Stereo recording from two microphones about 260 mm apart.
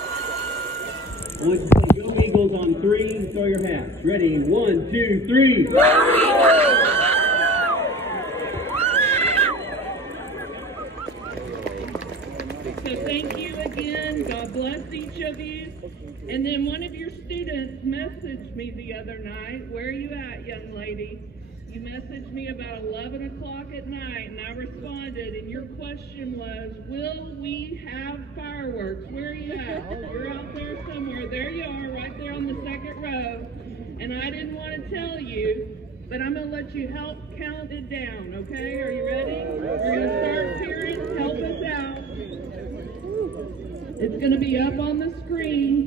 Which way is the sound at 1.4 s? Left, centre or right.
Centre.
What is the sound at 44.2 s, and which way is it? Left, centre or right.
A woman's voice, left.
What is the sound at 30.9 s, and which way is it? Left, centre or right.
A woman's voice, left.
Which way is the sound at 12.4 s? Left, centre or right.
Left.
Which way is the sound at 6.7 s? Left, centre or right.
Centre.